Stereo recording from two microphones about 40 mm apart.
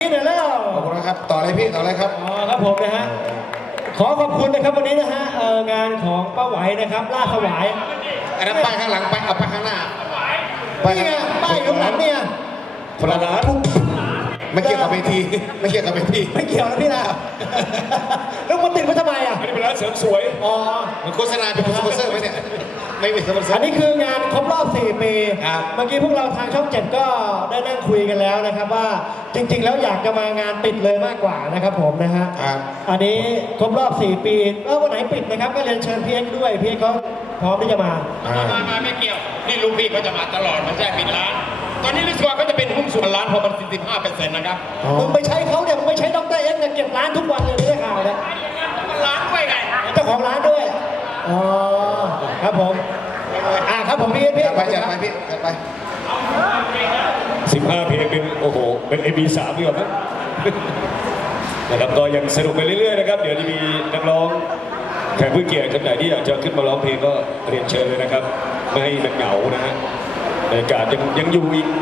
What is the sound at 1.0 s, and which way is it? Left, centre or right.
A man's voice, left.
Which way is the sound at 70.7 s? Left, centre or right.
Left.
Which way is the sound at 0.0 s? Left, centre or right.
Left.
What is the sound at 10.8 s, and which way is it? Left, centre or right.
A man's voice, left.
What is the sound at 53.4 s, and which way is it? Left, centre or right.
A man's voice, left.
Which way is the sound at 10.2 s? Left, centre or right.
Centre.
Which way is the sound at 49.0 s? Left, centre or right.
Left.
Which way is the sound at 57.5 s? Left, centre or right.
Left.